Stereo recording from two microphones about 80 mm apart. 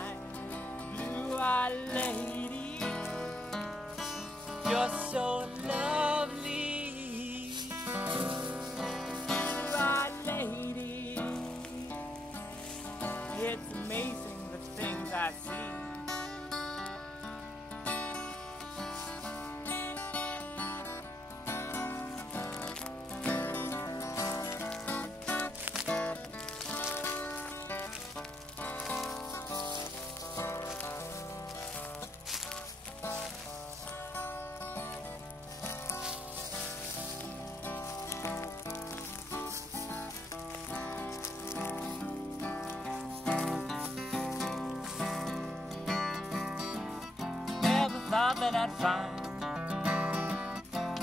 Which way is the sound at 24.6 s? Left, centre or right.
Centre.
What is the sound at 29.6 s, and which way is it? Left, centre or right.
Music, left.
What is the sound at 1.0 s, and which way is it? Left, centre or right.
Music, centre.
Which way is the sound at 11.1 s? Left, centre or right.
Centre.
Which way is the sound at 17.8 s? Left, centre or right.
Centre.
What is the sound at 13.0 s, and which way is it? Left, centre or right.
Music, left.